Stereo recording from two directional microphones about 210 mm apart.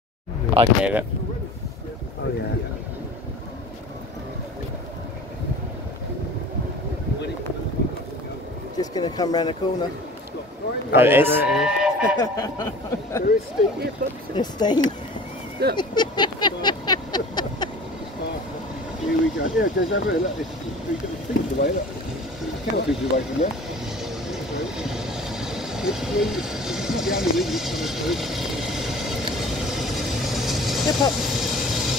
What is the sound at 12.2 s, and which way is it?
Speech, 15° left (ahead or behind).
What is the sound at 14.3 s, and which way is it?
Speech, 20° left (ahead or behind).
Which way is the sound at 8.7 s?
20° left (ahead or behind).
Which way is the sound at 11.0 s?
10° right (ahead or behind).